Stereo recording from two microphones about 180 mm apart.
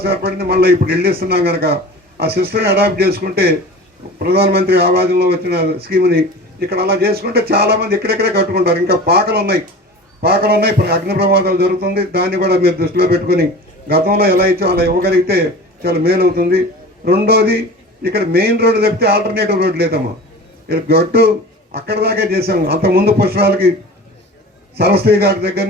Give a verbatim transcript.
ఏర్పడింది. మళ్ళీ ఇప్పుడు వెళ్ళిస్తున్నాం కనుక ఆ సిస్టమ్ అడాప్ట్ చేసుకుంటే ప్రధానమంత్రి ఆవాసంలో వచ్చిన స్కీమ్ని ఇక్కడ అలా చేసుకుంటే చాలామంది ఇక్కడెక్కడే కట్టుకుంటారు. ఇంకా పాకలు ఉన్నాయి పాకలు ఉన్నాయి అగ్ని ప్రమాదాలు జరుగుతుంది. దాన్ని కూడా మీరు దృష్టిలో పెట్టుకుని గతంలో ఎలా ఇచ్చో అలా ఇవ్వగలిగితే చాలా మేలు అవుతుంది. రెండోది ఇక్కడ మెయిన్ రోడ్డు తప్పితే ఆల్టర్నేటివ్ రోడ్డు లేదమ్మా. గట్టు అక్కడ దాకా చేసాము. అంతకుముందు పుష్కరాలకి సరస్వతి ఘాట్ దగ్గర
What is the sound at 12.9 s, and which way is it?
A man's voice, 60° right (ahead or behind).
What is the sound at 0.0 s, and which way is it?
Speech, 60° right (ahead or behind).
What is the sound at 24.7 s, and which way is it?
A man's voice, 60° right (ahead or behind).